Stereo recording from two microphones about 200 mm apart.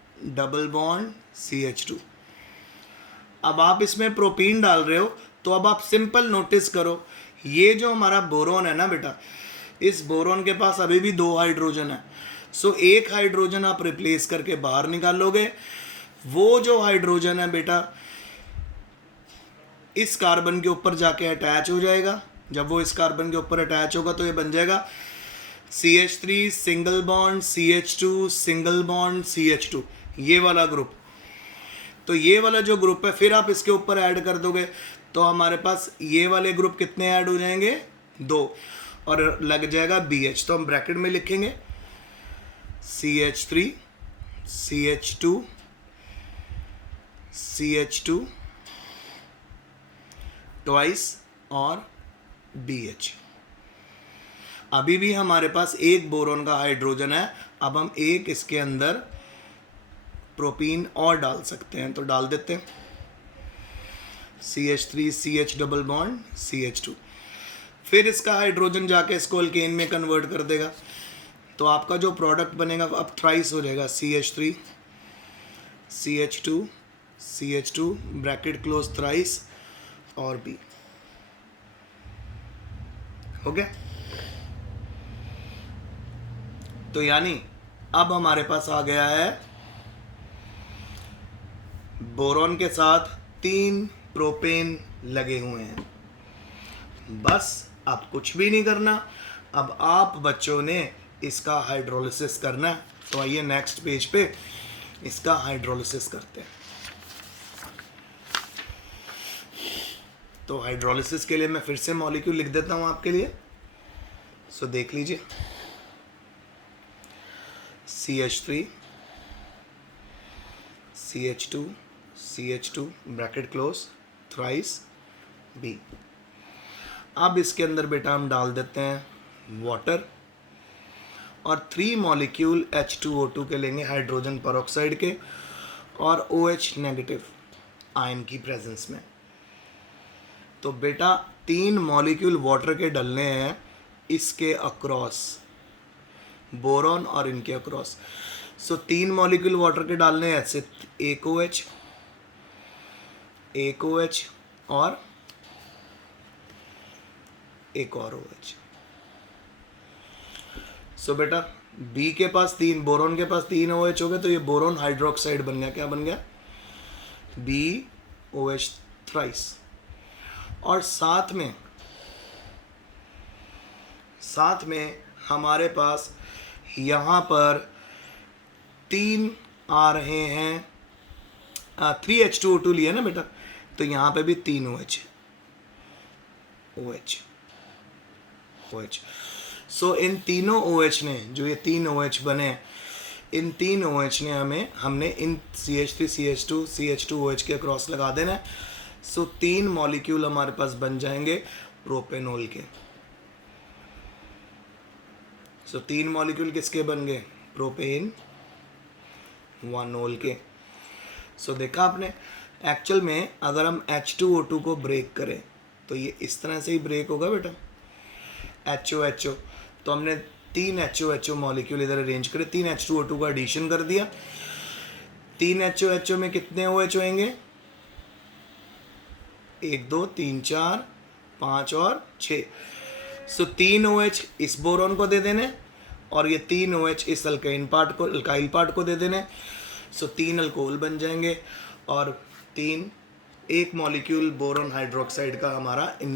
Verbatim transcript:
Double bond C H two. अब आप इसमें प्रोपीन डाल रहे हो तो अब आप सिंपल नोटिस करो, ये जो हमारा बोरोन है ना बेटा, इस बोरोन के पास अभी भी दो हाइड्रोजन है। सो एक हाइड्रोजन आप रिप्लेस करके बाहर निकालोगे, वो जो हाइड्रोजन है बेटा इस कार्बन के ऊपर जाके अटैच हो जाएगा। जब वो इस कार्बन के ऊपर अटैच होगा तो ये बन जाएगा C H three single bond C H two single bond C H two, ये वाला ग्रुप। तो ये वाला जो ग्रुप है फिर आप इसके ऊपर ऐड कर दोगे तो हमारे पास ये वाले ग्रुप कितने ऐड हो जाएंगे, दो, और लग जाएगा बी एच। तो हम ब्रैकेट में लिखेंगे C H three C H two C H two twice और बी एच। अभी भी हमारे पास एक बोरोन का हाइड्रोजन है, अब हम एक इसके अंदर प्रोपीन और डाल सकते हैं, तो डाल देते हैं C H three C H double bond C H two. फिर इसका हाइड्रोजन जाके इसको अल्केन में कन्वर्ट कर देगा, तो आपका जो प्रोडक्ट बनेगा अब थ्राइस हो जाएगा C H three C H two C H two bracket close thrice और बी। ओके, तो यानी अब हमारे पास आ गया है बोरोन के साथ तीन प्रोपेन लगे हुए हैं। बस अब कुछ भी नहीं करना, अब आप बच्चों ने इसका हाइड्रोलिसिस करना है। तो आइए नेक्स्ट पेज पे इसका हाइड्रोलिसिस करते हैं। तो हाइड्रोलिसिस के लिए मैं फिर से मॉलिक्यूल लिख देता हूं आपके लिए, सो देख लीजिए C H three C H two C H two bracket close thrice B. अब इसके अंदर बेटा हम डाल देते हैं वाटर और three molecule H two O two के लेंगे हाइड्रोजन परऑक्साइड के और ओ एच नेगेटिव आयन की प्रेजेंस में। तो बेटा तीन मॉलिक्यूल वाटर के डलने हैं इसके अक्रॉस, बोरॉन और इनके अक्रॉस। सो तीन मॉलिक्यूल वाटर के डालने हैं ऐसे, एक ओ एच एक ओ एच और एक और ओ एच। सो बेटा बी के पास तीन, बोरॉन के पास तीन ओ एच हो गए, तो ये बोरॉन हाइड्रोक्साइड बन गया। क्या बन गया, बी ओ एच थ्राइस। और साथ में साथ में हमारे पास यहाँ पर तीन आ रहे हैं, three H two O two लिया ना बेटा, तो यहाँ पे भी तीन O H O H O H. सो इन तीनों ओ एच ने, जो ये तीन ओ एच बने, इन तीन ओ एच ने हमें हमने इन C H three C H two C H two O H के क्रॉस लगा देना है। सो तीन मॉलिक्यूल हमारे पास बन जाएंगे प्रोपेनॉल के। सो so, तीन मॉलिक्यूल किसके बन गए, प्रोपेन वनोल के। सो so, देखा आपने, एक्चुअल में अगर हम एच टू ओ टू को ब्रेक करें तो ये इस तरह से ही ब्रेक होगा बेटा, एच ओ एच ओ। तो हमने तीन H O H O molecule इधर अरेंज करे, तीन एच टू ओ टू का एडिशन कर दिया। तीन एच ओ एच ओ में कितने ओ एच होंगे, एक दो तीन चार पाँच और छः। सो तीन ओ एच इस बोरॉन को दे देने और ये तीन ओ एच इस अल्काइन पार्ट को, अल्काइल पार्ट को दे देने। सो तीन अल्कोहल बन जाएंगे और तीन एक मॉलिक्यूल बोरॉन हाइड्रोक्साइड का हमारा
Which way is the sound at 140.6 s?
30° left (ahead or behind).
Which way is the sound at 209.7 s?
35° left (ahead or behind).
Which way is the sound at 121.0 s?
35° left (ahead or behind).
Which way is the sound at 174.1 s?
35° left (ahead or behind).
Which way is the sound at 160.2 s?
30° left (ahead or behind).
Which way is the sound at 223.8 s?
30° left (ahead or behind).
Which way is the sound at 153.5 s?
30° left (ahead or behind).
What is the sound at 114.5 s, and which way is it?
Speech, 40° left (ahead or behind).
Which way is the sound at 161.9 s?
30° left (ahead or behind).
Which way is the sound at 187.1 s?
35° left (ahead or behind).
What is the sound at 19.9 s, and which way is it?
Speech, 35° left (ahead or behind).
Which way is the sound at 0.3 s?
40° left (ahead or behind).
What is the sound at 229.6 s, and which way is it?
Speech, 35° left (ahead or behind).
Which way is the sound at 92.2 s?
30° left (ahead or behind).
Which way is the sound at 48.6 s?
40° left (ahead or behind).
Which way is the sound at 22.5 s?
35° left (ahead or behind).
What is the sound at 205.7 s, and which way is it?
Speech, 35° left (ahead or behind).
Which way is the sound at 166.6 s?
30° left (ahead or behind).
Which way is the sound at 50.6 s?
40° left (ahead or behind).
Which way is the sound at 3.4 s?
35° left (ahead or behind).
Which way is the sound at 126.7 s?
30° left (ahead or behind).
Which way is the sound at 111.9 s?
30° left (ahead or behind).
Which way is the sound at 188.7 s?
30° left (ahead or behind).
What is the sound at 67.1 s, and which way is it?
Speech, 40° left (ahead or behind).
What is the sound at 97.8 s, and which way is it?
Speech, 40° left (ahead or behind).